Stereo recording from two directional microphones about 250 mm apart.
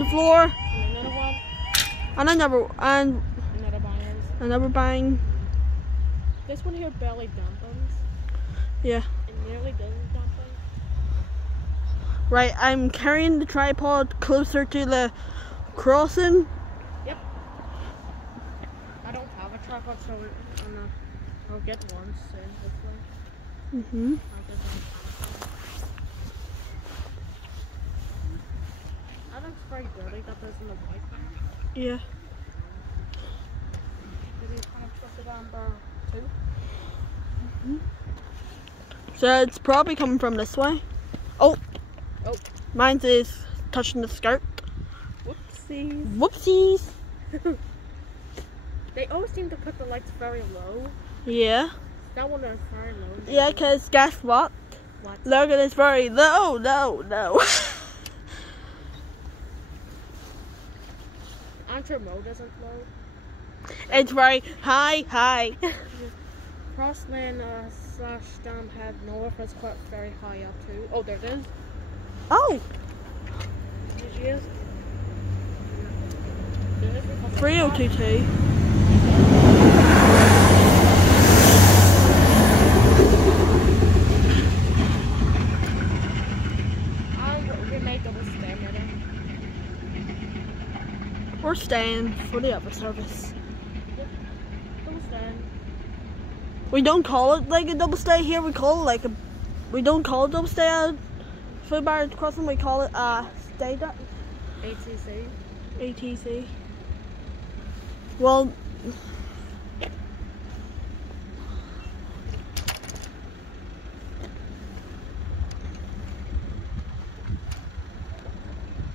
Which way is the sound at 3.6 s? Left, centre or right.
Right.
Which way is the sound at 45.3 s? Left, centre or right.
Right.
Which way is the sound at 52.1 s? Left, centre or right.
Right.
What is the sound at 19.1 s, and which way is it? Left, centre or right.
Vehicle, right.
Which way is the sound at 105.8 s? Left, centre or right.
Centre.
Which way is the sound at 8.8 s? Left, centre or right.
Centre.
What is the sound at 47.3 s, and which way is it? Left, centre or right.
Speech, right.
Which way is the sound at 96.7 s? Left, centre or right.
Centre.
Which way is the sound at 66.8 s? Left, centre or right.
Right.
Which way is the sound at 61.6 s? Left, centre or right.
Right.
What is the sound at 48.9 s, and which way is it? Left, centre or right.
Speech, right.